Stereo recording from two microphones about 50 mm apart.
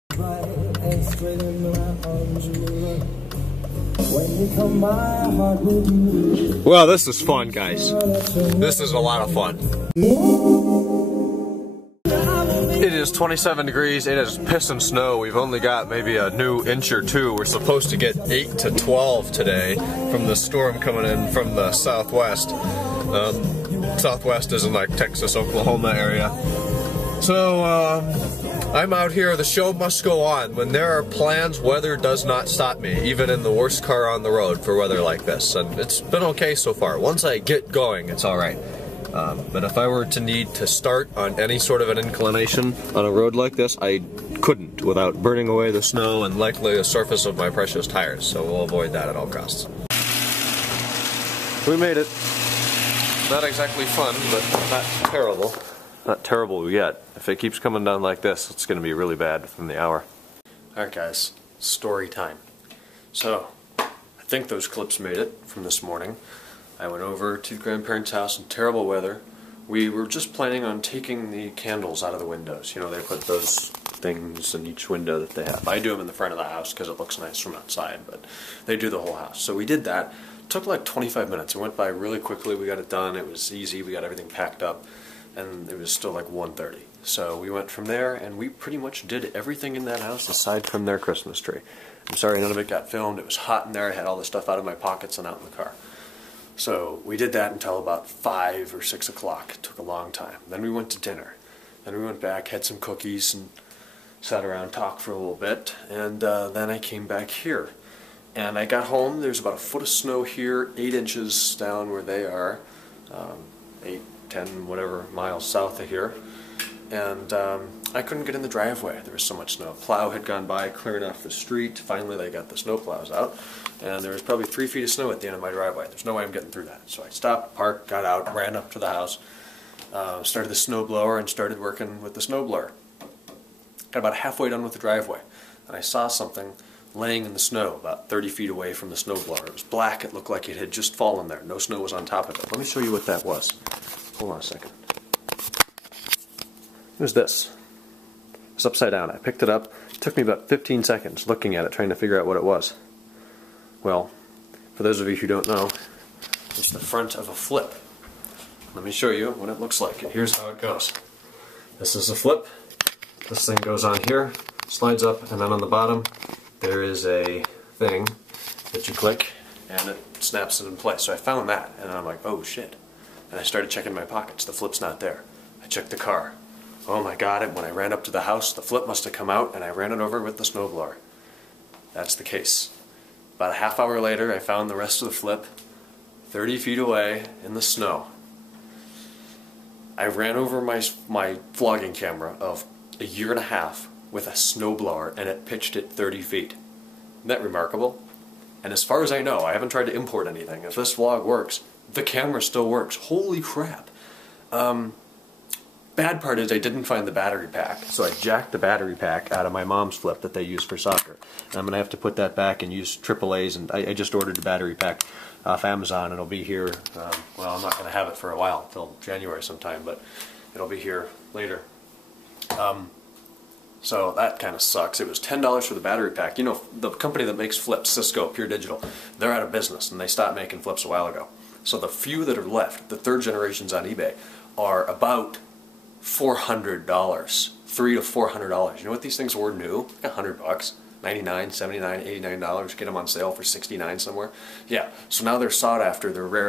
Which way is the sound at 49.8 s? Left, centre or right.
Left.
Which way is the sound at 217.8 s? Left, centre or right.
Centre.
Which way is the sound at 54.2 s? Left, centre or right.
Right.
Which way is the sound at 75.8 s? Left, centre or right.
Centre.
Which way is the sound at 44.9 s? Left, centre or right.
Right.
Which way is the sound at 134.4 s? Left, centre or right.
Centre.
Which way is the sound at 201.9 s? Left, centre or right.
Centre.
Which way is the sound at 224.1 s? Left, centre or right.
Centre.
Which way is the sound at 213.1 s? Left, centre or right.
Centre.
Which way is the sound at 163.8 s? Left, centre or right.
Centre.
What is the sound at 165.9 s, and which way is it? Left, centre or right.
Speech, left.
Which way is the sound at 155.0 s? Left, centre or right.
Centre.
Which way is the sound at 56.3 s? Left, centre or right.
Right.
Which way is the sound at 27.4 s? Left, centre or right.
Centre.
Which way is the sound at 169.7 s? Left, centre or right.
Centre.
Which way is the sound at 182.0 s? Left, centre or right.
Centre.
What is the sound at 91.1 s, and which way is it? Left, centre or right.
Speech, right.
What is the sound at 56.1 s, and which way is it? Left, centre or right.
Speech, right.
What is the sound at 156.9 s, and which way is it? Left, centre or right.
Speech, centre.